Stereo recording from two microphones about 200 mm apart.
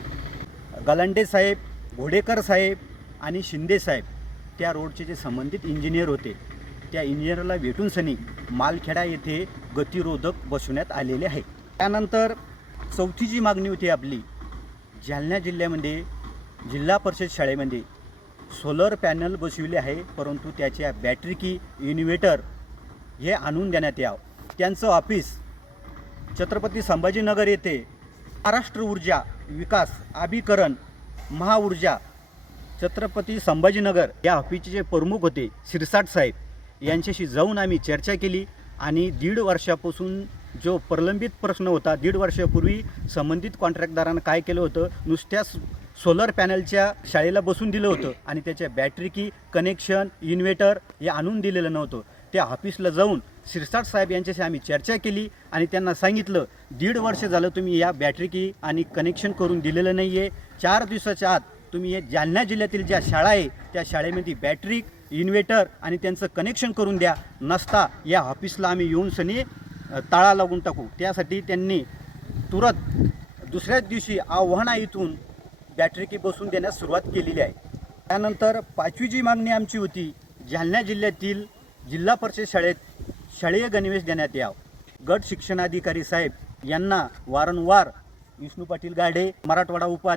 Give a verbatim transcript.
गलांडे साहेब, घोडेकर साहेब आणि शिंदे साहेब त्या रोडचे जे संबंधित इंजिनियर होते त्या इंजिनियरला भेटून सनी मालखेडा येथे गतिरोधक बसवण्यात आलेले आहे. त्यानंतर चौथी जी मागणी होती आपली, जालना जिल्ह्यामध्ये जिल्हा परिषद शाळेमध्ये सोलर पॅनल बसविले आहे, परंतु त्याच्या बॅटरी की इन्व्हर्टर हे आणून देण्यात यावं. त्यांचं ऑफिस छत्रपती संभाजीनगर येथे महाराष्ट्र ऊर्जा विकास अभिकरण महाऊर्जा छत्रपती संभाजीनगर या ऑफिसचे जे प्रमुख होते शिरसाट साहेब यांच्याशी जाऊन आम्ही चर्चा केली आणि दीड वर्षापासून जो प्रलंबित प्रश्न होता, दीड वर्षापूर्वी संबंधित कॉन्ट्रॅक्टदारानं काय केलं होतं, नुसत्या सोलर पॅनलच्या शाळेला बसून दिलं होतं आणि त्याच्या बॅटरी की कनेक्शन इन्व्हर्टर हे आणून दिलेलं नव्हतं. त्या ऑफिसला जाऊन शिरसाट साहेब यांच्याशी आम्ही चर्चा केली आणि त्यांना सांगितलं दीड वर्ष झालं तुम्ही या बॅटरी की आणि कनेक्शन करून दिलेलं नाही आहे. चार दिवसाच्या आत तुम्ही हे जालना जिल्ह्यातील ज्या शाळा आहे त्या शाळेमध्ये बॅटरी इन्व्हर्टर आणि त्यांचं कनेक्शन करून द्या, नसता या ऑफिसला आम्ही येऊन सनी ताळा लागून टाकू. त्यासाठी त्यांनी तुरंत दुसऱ्याच दिवशी आव्हाना इथून बॅटरी की बसून देण्यास सुरुवात केलेली आहे. त्यानंतर पाचवी जी मागणी आमची होती, जालना जिल्ह्यातील जिल्हा परिषद शाळेत शाळेय गणवेश देण्यात यावं. गट शिक्षणाधिकारी साहेब यांना वारंवार विष्णू पाटील गाडे, मराठवाडा उपा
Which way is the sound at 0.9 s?
10° left (ahead or behind).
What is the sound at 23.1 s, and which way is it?
A man's voice, 10° left (ahead or behind).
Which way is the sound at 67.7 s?
5° left (ahead or behind).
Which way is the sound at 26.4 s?
10° left (ahead or behind).